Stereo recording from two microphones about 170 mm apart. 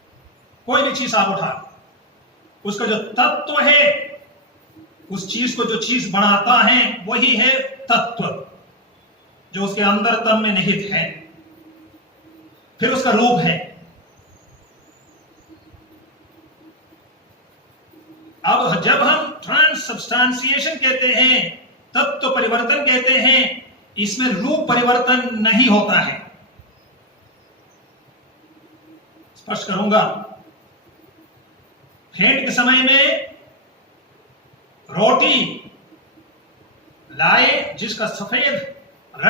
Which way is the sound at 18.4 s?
25° left (ahead or behind).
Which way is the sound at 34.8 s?
25° left (ahead or behind).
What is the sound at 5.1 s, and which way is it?
A man's voice, 25° left (ahead or behind).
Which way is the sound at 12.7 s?
25° left (ahead or behind).